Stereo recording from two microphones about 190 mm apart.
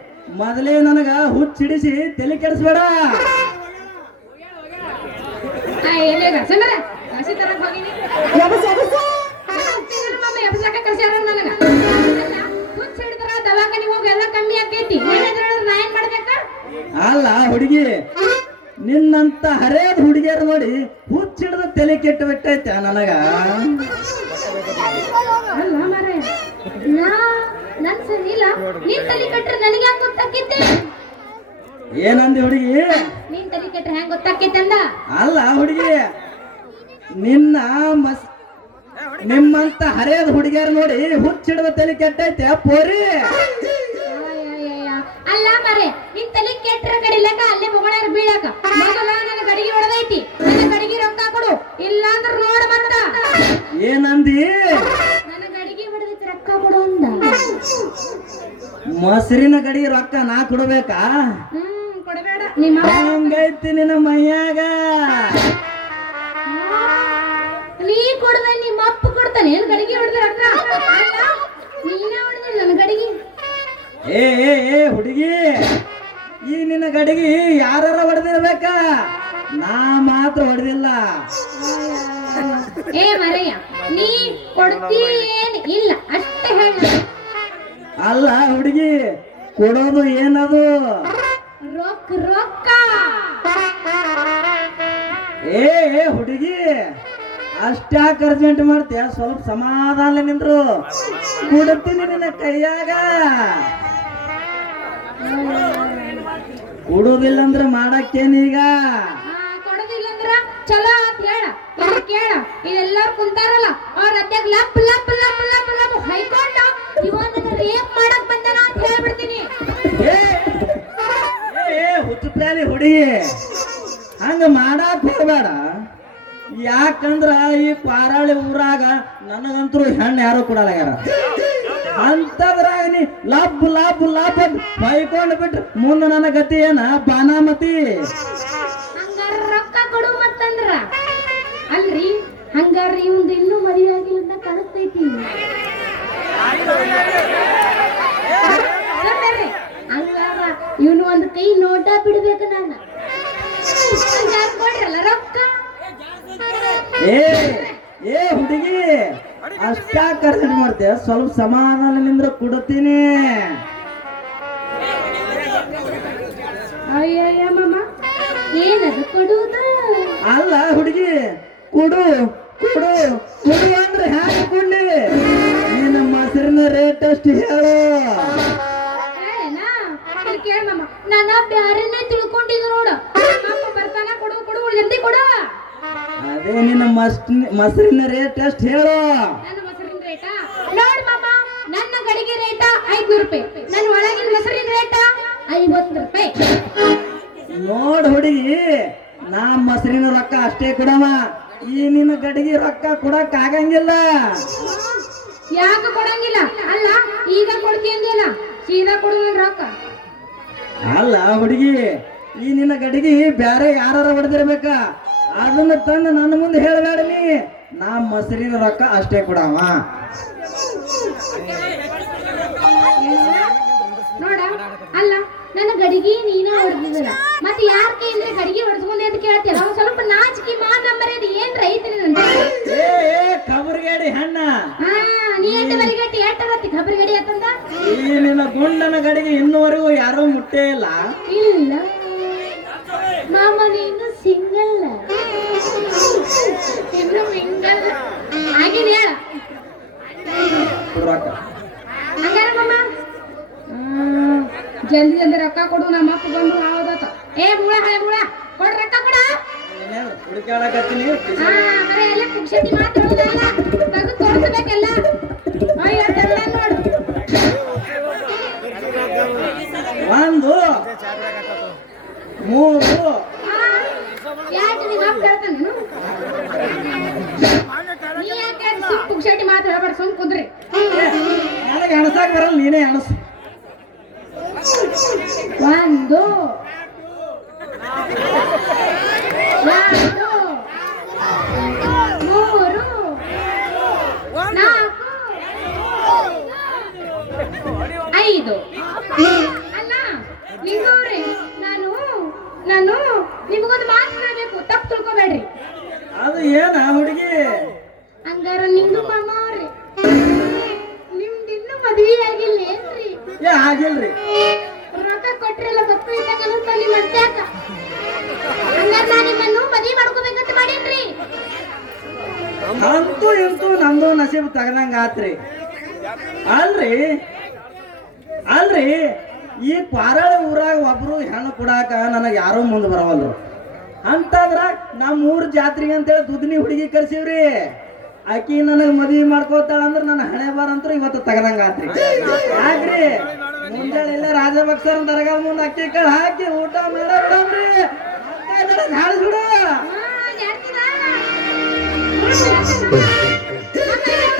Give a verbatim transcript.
ಮೊದಲೇ ನನಗ ಹುಚ್ಚಿಡಿಸಿ ತಲೆ ಕೆಡಿಸ್ಬೇಡ. ಅಲ್ಲ ಹುಡುಗಿ, ನಿನ್ನಂತ ಹರೇದ ಹುಡುಗಿಯರು ನೋಡಿ ಹುಚ್ಚಿಡ್ದ ತಲೆ ಕೆಟ್ಟು ಬಿಟ್ಟೈತೆ ನನಗ. ಅಲ್ಲ ಮಾರೇ, ನನ್ ಸರಿ ಇಲ್ಲ, ನೀನ್ ತಲೆ ಕೆಟ್ರೆ ನನಗೆ ಹೆಂಗ್ ಗೊತ್ತಾಕೈತೆ? ಏನಂದಿ ಹುಡುಗಿ? ನೀನ್ ತಲೆ ಕೆಟ್ರೆ ಹೆಂಗ್ ಗೊತ್ತಾಕೈತೆ ಅಂದ. ಅಲ್ಲ ಹುಡುಗಿ, ನಿನ್ನ ಮಸ್ ನಿಮ್ಮಂತ ಹರೇದ ಹುಡುಗಿಯರು ನೋಡಿ ಹುಚ್ಚಿಡ್ದ ತಲೆ ಕೆಟ್ಟೈತೆ ಪೋರಿ. ಅಲ್ಲ ಮಾರೇ, ನಿನ್ ತಲೆ ಕೆಟ್ರ ಕಡಿಲಕ ಅಲ್ಲೇ ಬೊಗಳಾರ ಬೀಳಕ ಮೊದಲ ನನ್ನ ಗಡಿಗೆ ಹೊಡೆದೈತಿ. ನನ್ನ ಗಡಿಗೆ ರೊಕ್ಕ ಕೊಡು, ಇಲ್ಲಾಂದ್ರ ನೋಡ ಮತ್ತ. ಏನಂದಿ? ನನ್ನ ಗಡಿಗೆ ಹೊಡೆದೈತಿ, ರೊಕ್ಕ ಕೊಡು ಅಂದ. ಮೊಸರಿನ ಗಡಿಗೆ ರೊಕ್ಕ ನಾ ಕೊಡಬೇಕಾ? ಹ್ಮ್ ಕೊಡಬೇಡ. ನಿಮ್ಮ ಹಂಗೈತಿ ನಿನ್ನ ಮೈಯಾಗ. ನೀ ಕೊಡದ ನಿಮ್ಮ ಅಪ್ಪ ಕೊಡ್ತಾನೆ ಏನ್ ಗಡಿಗೆ ಹೊಡೆದ ರೊಕ್ಕ? ನೀನೇ ಹೊಡೆದಿಲ್ಲ ನನ್ನ ಗಡಿಗೆ. ಏ ಏ ಏ ಹುಡುಗಿ, ಈ ನಿನ್ನ ಗಡಿಗೆ ಯಾರ ಹೊಡೆದಿರ್ಬೇಕ, ನಾ ಮಾತ್ರ ಹೊಡೆದಿಲ್ಲ. ಏ ಮರಯ್ಯ, ನೀ ಕೊಡ್ತೀಯೇನ್ ಇಲ್ಲ ಅಷ್ಟೇ ಹೇಳ. ಅಲ್ಲ ಹುಡುಗಿ, ಕೊಡೋದು ಏನದು? ರೊಕ್ಕ ರೊಕ್ಕ. ಏ ಏ ಹುಡುಗಿ, ಅಷ್ಟ್ಯಾಕ ಅರ್ಜೆಂಟ್ ಮಾಡ್ತೀಯ? ಸ್ವಲ್ಪ ಸಮಾಧಾನ ನಿಂದ್ರು, ಕೊಡ್ತೀನಿ ನಿನ್ನ ಕೈಯಾಗ. ಕೊಡುದಿಲ್ಲ ಅಂದ್ರ ಮಾಡಕ್ಕೇನೀಗ? ಕೊಡುದಿಲ್ಲ ಅಂದ್ರ ಚಲೋ ಅಂತ ಹೇಳ. ಇದು ಕೇಳ, ಇದೆಲ್ಲರೂ ಕುಂತಾರಲ್ಲ ಅವ್ರ ಅತ್ಯಾಗ ಲಪ್ ಲಪ್ ಲಪ್ ಲಪ್ ಲಪ್ ಹೈಕೊಂಡ ಇವನ್ನ ರೇಪ್ ಮಾಡಕ್ ಬಂದನ ಅಂತ ಹೇಳ್ಬಿಡ್ತೀನಿ. ಏ ಏ ಹುಚ್ಚುಪ್ಲಾಲಿ ಹುಡುಗಿ, ಹಂಗ ಮಾಡಾಕ್ ಹೋಗ್ಬೇಡ. ಯಾಕಂದ್ರ ಈ ಪಾರಾಳಿ ಊರಾಗ ನನಗಂತೂ ಹೆಣ್ಣು ಯಾರು ಕೊಡಲಾಗ್ಯಾರ. ಅಂತದ್ರಾಗ ನೀ ಲಬ್ ಲಬ್ ಲಬ್ ಬೈಕೊಂಡ್ ಬಿಟ್ರ ಮುಂದ ನನ್ನ ಗತಿ ಏನ ಬಾನಾಮತಿ? ಹಂಗಾರ ರೊಕ್ಕ ಕೊಡು ಮತ್ತಂದ್ರ. ಅಲ್ರಿ ಹಂಗಾರ ಇವಂದು ಇನ್ನೂ ಮದುವೆ ಆಗಿಲ್ಲ ಕಾಣಿಸ್ತೈತಿ. ಹಂಗಾರ ಇವನು ಒಂದು ಕೈ ನೋಟ ಬಿಡ್ಬೇಕು ನಾನು. ಹಂಗಾರ ಕೊಡ್ರಲ್ಲ ರೊಕ್ಕ. ಏ ಏ ಹುಡುಗಿ, ಅಷ್ಟ್ಯಾಕ ಖರ್ಚು ಮಾಡ್ತೇವೆ? ಸ್ವಲ್ಪ ಸಮಾಧಾನದಿಂದ ಕೊಡ್ತೀನಿ. ಅಯ್ಯಯ್ಯ ಮಾಮ, ಏನದು ಕೊಡುವುದು? ಅಲ್ಲ ಹುಡುಗಿ, ಕೊಡು ಕೊಡು ಕೊಡು ಅಂದ್ರೆ ಹ್ಯಾಂಗ ಕೊಡ್ಲಿ? ನಿನ್ನ ಮೊಸರಿನ ರೇಟ್ ಅಷ್ಟು ಹೇಳು. ಕೇಳ ಮಾಮ, ನನ್ನ ಬ್ಯಾರೇನೆ ತಿಳ್ಕೊಂಡಿದ್ದು ನೋಡು. ಬರ್ತಾನ, ಕೊಡು ಕೊಡು ಜಲ್ದಿ ಕೊಡು. ಅದೇ ನಿನ್ನ ಮಸ್ ಮೊಸರಿನ ರೇಟ್ ಎಷ್ಟು ಹೇಳು? ರೇಟಾ ನೋಡ್ ಮಾಮ, ನನ್ನ ಗಡಿಗೆ ರೇಟ ಐದ್ನೂರು ರೂಪಾಯಿ, ನನ್ನ ಒಳಗಿನ ಮೊಸರಿನ ರೇಟ ಐವತ್ತು ರೂಪಾಯಿ. ನೋಡ್ ಹುಡುಗಿ, ನಾ ಮೊಸರಿನ ರೊಕ್ಕ ಅಷ್ಟೇ ಕೊಡವ, ಈ ನಿನ್ನ ಗಡಿಗೆ ರೊಕ್ಕ ಕೊಡಕ್ ಆಗಂಗಿಲ್ಲ. ಯಾಕ ಕೊಡಂಗಿಲ್ಲ? ಅಲ್ಲ ಈಗ ಕೊಡ್ತೀಯಲ್ಲ, ಸೀದಾ ಕೊಡುವ ರೊಕ್ಕ. ಅಲ್ಲ ಹುಡುಗಿ, ಈ ನಿನ್ನ ಗಡಿಗೆ ಬ್ಯಾರೆ ಯಾರು ಹೊಡೆದಿರ್ಬೇಕ, ಅದನ್ನ ತಂದು ನನ್ನ ಮುಂದೆ ಹೇಳಬೇಡ ನೀ. ನಾ ಮೊಸರಿನ ರೊಕ್ಕ ಅಷ್ಟೇ ಕೊಡವ. ನೋಡ, ಅಲ್ಲ ನನ್ನ ಗಡಿಗೆ ನೀನ ಹೊಡೆದಿಲ್ಲ, ಮತ್ತೆ ಯಾರ ಕೈಯಿಂದ ಗಡಿಗೆ ಹೊಡೆಸ್ಕೊಂಡೆ ಅಂತ ಕೇಳ್ತೀರ? ಅವ್ ಸ್ವಲ್ಪ ನಾಚಿಕೆ ಮಾತಂಬರೇದು ಏನ್ ರೈತರಿ ಖಬರ್ಗೇಡಿ ಹಣ್ಣ. ಹಾ, ನೀ ಎಂಟು ಬರಿಗಟ್ಟಿ ಎಟ್ಟಗತ್ತಿ ಖಬರ್ಗೇಡಿ ಅಂತಂದ. ಈ ನಿನ್ನ ಗುಂಡನ ಗಡಿಗೆ ಇನ್ನುವರೆಗೂ ಯಾರು ಮುಟ್ಟೇ ಇಲ್ಲ. ಇಲ್ಲ ಮಾಮ, ನೀನು ಸಿಂಗಲ್ ಇನ್ನು ಮಿಂಗಲ್ ಆಗಿನ ಹೇಳ. ಹಂಗಾರ ಮಾಮ ಜಲ್ದಿ ಜಲ್ದಿ ರೊಕ್ಕ ಕೊಡು, ನಮ್ಮ ಅಪ್ಪ ಬಂದು ಹೌದತ್ತ. ಏ ಬುಳ ಹಳೆ ಬುಳ ಕೊಡ, ರೊಕ್ಕ ಕೊಡ. ಎಲ್ಲ ಕುಕ್ಷತಿ ಮಾತಾಡೋದಲ್ಲ, ತಗದು ತೋರಿಸ್ಬೇಕೆಲ್ಲ. ನೋಡು, ಒಂದು ಮೂರು ಯಾಕೆ ನಿಮ್ಮ ಅಪ್ಪ ಕೇಳ್ತಾನೆ? ನೀ ಯಾಕೆ ಕುಕ್ಷಟಿ ಮಾತಾಡಬೇಡ, ಸುಮ್ ಕುದ್ರಿ. ನನಗೆ ಅಣಸಾಕ್ ಬರಲ್ಲ, ನೀನೇ ಅಣಸು. ಒಂದು ಎರಡು ಮೂರು ನಾಲ್ಕು ಐದು. ಅಲ್ಲ ನಿಂಗವ್ರೆ, ನಾನು ನಾನು ನಿಮಗೊಂದು ಮಾತು ಮಾಡಬೇಕು, ತಪ್ಪು ತಿಳ್ಕೊಬೇಡ್ರಿ. ಅದು ಏನ ಹುಡುಗಿ? ಹಂಗಾರ ನಿಂದು ಮಾಮ ಅವ್ರಿ, ನಿಮ್ದಿನ್ನೂ ಮದ್ವಿ ಆಗಿಲ್ಲ ಏನ್ರಿ? ಏ ಆಗಿಲ್ರಿ. ರೊಕ್ಕ ಕೊಟ್ರಲ್ಲ ಗೊತ್ತಾಗ ನಿಮ್ಮ ಅತ್ಯಾಕ. ಹಂಗಾರ ನಾ ನಿಮ್ಮನ್ನು ಮದ್ವಿ ಮಾಡ್ಕೋಬೇಕಂತ ಮಾಡೀನ್ರಿ. ಅಂತೂ ಇಂತೂ ನಮ್ದು ನಸೀಬ್ ತಗದಂಗ ಆತ್ರಿ. ಅಲ್ರಿ ಅಲ್ರಿ ಈ ಪಾರಾಳ ಊರಾಗ ಒಬ್ರು ಹೆಣ್ಣು ಕೊಡಾಕ ನನಗೆ ಯಾರೋ ಮುಂದೆ ಬರವಲ್ರು. ಅಂತಂದ್ರ ನಮ್ಮ ಊರ್ ಜಾತ್ರೆಗೆ ಅಂತೇಳಿ ದುದ್ನಿ ಹುಡುಗಿ ಕರ್ಸಿವ್ರಿ. ಆಕಿ ನನಗೆ ಮದ್ವಿ ಮಾಡ್ಕೋತಾಳ ಅಂದ್ರೆ ನನ್ನ ಹಣೆ ಬಾರ ಅಂತೂ ಇವತ್ತು ತಗದಂಗ ಆತ್ರಿ. ಯಾಕ್ರಿ? ಮುಂಜಾನೆ ಎಲ್ಲ ರಾಜಭಕ್ಸರ ದರ್ಗಾ ಮುಂದೆ ಅಕ್ಕಿ ಕಾಳು ಹಾಕಿ ಊಟ ಮಾಡಬ್ರಿ.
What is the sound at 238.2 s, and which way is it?
A man's voice, 60° left (ahead or behind).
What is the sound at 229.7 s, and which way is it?
A man's voice, 55° left (ahead or behind).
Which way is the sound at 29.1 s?
55° left (ahead or behind).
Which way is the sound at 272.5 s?
60° left (ahead or behind).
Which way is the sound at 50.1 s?
55° left (ahead or behind).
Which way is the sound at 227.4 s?
55° left (ahead or behind).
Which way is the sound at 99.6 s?
55° left (ahead or behind).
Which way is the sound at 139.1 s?
60° left (ahead or behind).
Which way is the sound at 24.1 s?
15° right (ahead or behind).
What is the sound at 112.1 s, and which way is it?
A woman's voice, 55° left (ahead or behind).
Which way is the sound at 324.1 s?
60° left (ahead or behind).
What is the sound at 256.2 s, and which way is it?
Speech, 15° right (ahead or behind).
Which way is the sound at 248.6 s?
60° left (ahead or behind).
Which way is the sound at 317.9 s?
15° right (ahead or behind).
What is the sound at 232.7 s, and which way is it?
A man's voice, 60° left (ahead or behind).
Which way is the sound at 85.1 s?
55° left (ahead or behind).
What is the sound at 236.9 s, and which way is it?
Speech, 60° left (ahead or behind).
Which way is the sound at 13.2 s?
55° left (ahead or behind).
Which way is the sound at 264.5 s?
60° left (ahead or behind).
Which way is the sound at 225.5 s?
55° left (ahead or behind).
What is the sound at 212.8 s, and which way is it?
A man's voice, 50° left (ahead or behind).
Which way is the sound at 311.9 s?
60° left (ahead or behind).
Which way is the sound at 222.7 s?
20° right (ahead or behind).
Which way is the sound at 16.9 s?
55° left (ahead or behind).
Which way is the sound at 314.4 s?
15° right (ahead or behind).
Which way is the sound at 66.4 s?
20° right (ahead or behind).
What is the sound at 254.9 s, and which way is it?
A man's voice, 60° left (ahead or behind).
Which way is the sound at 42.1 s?
55° left (ahead or behind).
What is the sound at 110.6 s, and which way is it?
Singing, 55° left (ahead or behind).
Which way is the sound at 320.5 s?
60° left (ahead or behind).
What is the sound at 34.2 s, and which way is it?
A child's voice, 55° left (ahead or behind).